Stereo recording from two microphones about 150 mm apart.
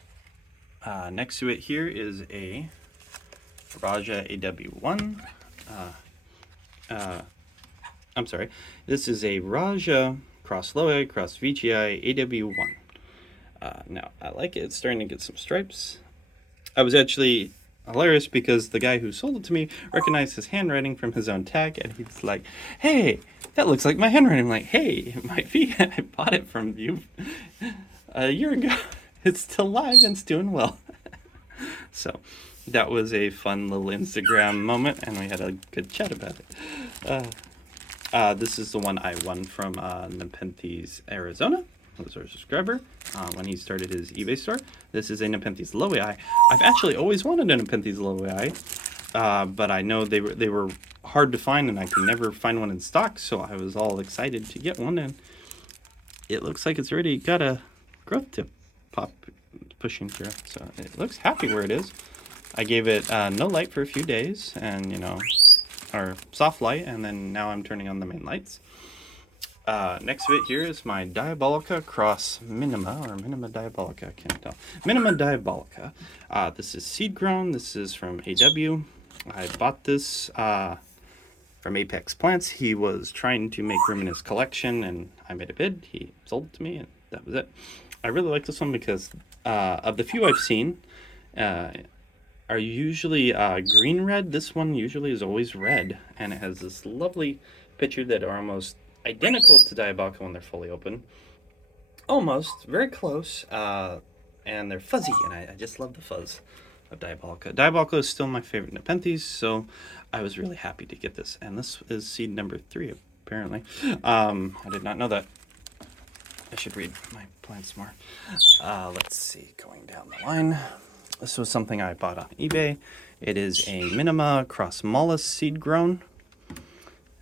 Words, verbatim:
Uh, next to it here is a Raja A W one. Uh, uh, I'm sorry, this is a Raja Cross Loweye Cross V G I A W one. Uh, now, I like it. It's starting to get some stripes. I was actually hilarious because the guy who sold it to me recognized his handwriting from his own tag, and he's like, hey, that looks like my handwriting. I'm like, hey, it might be. I bought it from you a year ago. It's still live and it's doing well. So that was a fun little Instagram moment, and we had a good chat about it. Uh, uh, this is the one I won from uh, Nepenthes, Arizona. Was our subscriber uh, when he started his eBay store. This is a Nepenthes Loweye. I've actually always wanted a Nepenthes Loweye, uh, but I know they were they were hard to find, and I could never find one in stock. So I was all excited to get one, and it looks like it's already got a growth tip pop pushing through. So it looks happy where it is. I gave it uh, no light for a few days, and you know, or soft light, and then now I'm turning on the main lights. Uh, next to it here is my Diabolica Cross Minima, or Minima Diabolica, I can't tell. Minima Diabolica. Uh, this is seed grown. This is from A W. I bought this uh, from Apex Plants. He was trying to make room in his collection, and I made a bid. He sold it to me, and that was it. I really like this one because uh, of the few I've seen, uh, are usually uh, green-red. This one usually is always red, and it has this lovely picture that are almost identical to Diabolica when they're fully open. Almost, very close, uh, and they're fuzzy, and I, I just love the fuzz of Diabolica. Diabolica is still my favorite Nepenthes, so I was really happy to get this, and this is seed number three, apparently. Um, I did not know that. I should read my plants more. Uh, let's see, going down the line. This was something I bought on eBay. It is a Minima Cross Mollis seed grown.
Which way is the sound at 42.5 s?
10° right (ahead or behind).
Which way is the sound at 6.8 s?
Centre (ahead or behind).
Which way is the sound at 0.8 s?
10° right (ahead or behind).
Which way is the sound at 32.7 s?
5° left (ahead or behind).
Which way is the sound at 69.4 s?
Centre (ahead or behind).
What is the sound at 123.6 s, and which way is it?
Speech, 10° right (ahead or behind).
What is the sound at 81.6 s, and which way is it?
Speech, 20° left (ahead or behind).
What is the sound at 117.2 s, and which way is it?
Speech, 10° left (ahead or behind).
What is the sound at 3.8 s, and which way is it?
Speech, 5° right (ahead or behind).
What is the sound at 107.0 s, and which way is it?
Speech, 10° left (ahead or behind).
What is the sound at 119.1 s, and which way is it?
Speech, 15° right (ahead or behind).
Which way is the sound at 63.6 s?
5° left (ahead or behind).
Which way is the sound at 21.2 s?
5° right (ahead or behind).